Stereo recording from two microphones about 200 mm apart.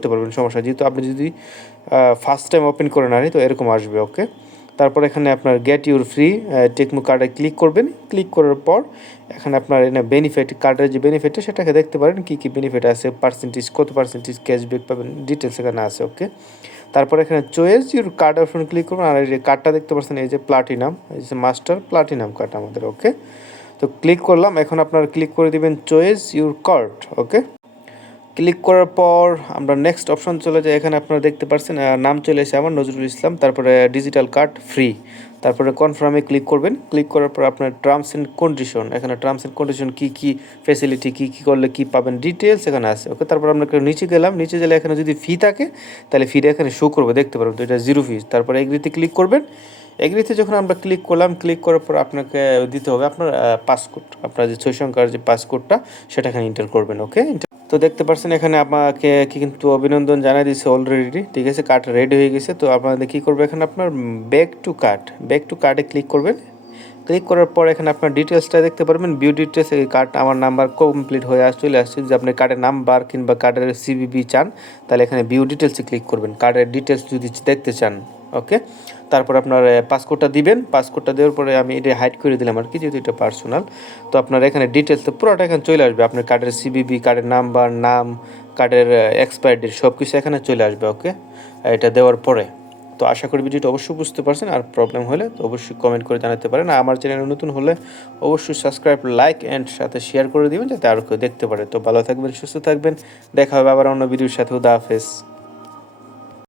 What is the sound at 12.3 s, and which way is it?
Speech, 60° left (ahead or behind).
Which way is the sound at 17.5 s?
25° left (ahead or behind).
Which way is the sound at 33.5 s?
60° left (ahead or behind).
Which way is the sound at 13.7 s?
25° left (ahead or behind).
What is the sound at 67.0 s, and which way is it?
Speech, 25° left (ahead or behind).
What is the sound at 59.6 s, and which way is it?
Speech, 25° left (ahead or behind).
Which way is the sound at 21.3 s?
25° left (ahead or behind).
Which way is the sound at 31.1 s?
60° left (ahead or behind).